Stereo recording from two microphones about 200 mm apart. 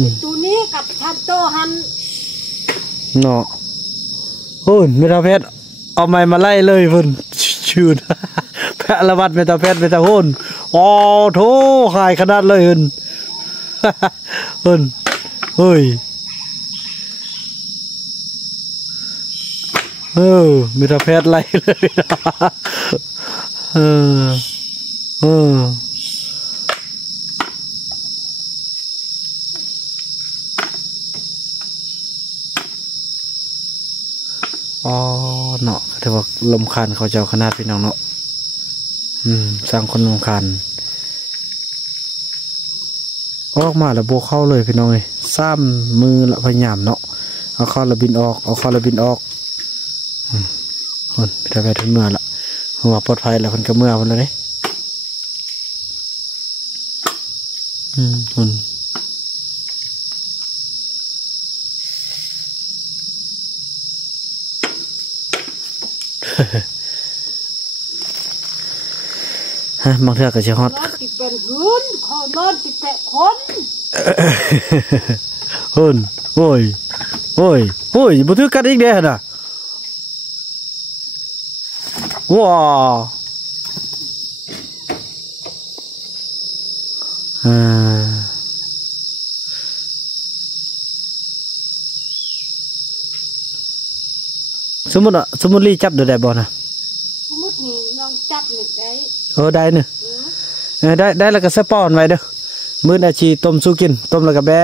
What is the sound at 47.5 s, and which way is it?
Cricket, 20° right (ahead or behind).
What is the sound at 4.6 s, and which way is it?
Speech, 10° left (ahead or behind).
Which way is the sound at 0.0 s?
20° right (ahead or behind).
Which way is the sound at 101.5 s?
10° left (ahead or behind).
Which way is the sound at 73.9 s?
10° right (ahead or behind).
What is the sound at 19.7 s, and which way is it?
Speech, centre (ahead or behind).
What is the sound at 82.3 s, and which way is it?
Cricket, 10° right (ahead or behind).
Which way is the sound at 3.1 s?
10° right (ahead or behind).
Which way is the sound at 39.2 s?
5° right (ahead or behind).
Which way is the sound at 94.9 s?
10° right (ahead or behind).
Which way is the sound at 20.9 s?
Centre (ahead or behind).